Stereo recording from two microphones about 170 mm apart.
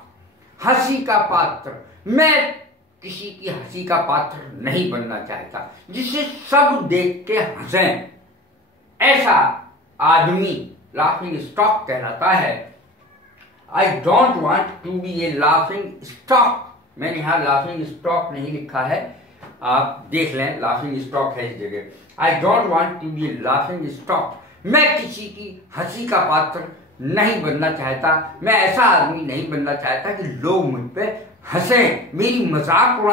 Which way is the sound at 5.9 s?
15° right (ahead or behind).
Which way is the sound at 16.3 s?
20° right (ahead or behind).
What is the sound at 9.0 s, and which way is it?
A woman's voice, 15° right (ahead or behind).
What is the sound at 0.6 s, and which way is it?
Speech, 20° right (ahead or behind).